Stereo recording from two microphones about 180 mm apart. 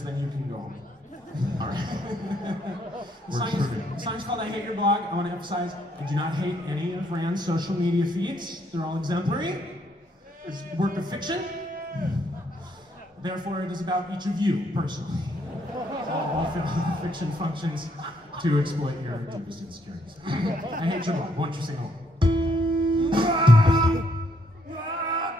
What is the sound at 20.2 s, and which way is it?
A man's voice, 25° right (ahead or behind).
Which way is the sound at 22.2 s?
25° right (ahead or behind).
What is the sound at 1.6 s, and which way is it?
Chuckle, 25° right (ahead or behind).